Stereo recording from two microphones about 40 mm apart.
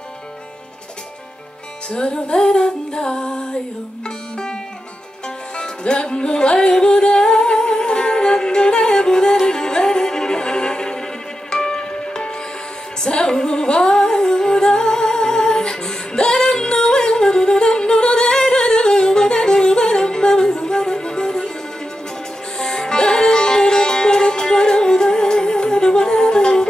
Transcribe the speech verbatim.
to the way that I am, that the way would that the way would that the way that I so why would I that the way would that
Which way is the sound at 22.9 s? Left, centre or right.
Centre.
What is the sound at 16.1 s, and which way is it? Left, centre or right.
Yodeling, centre.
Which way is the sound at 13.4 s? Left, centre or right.
Left.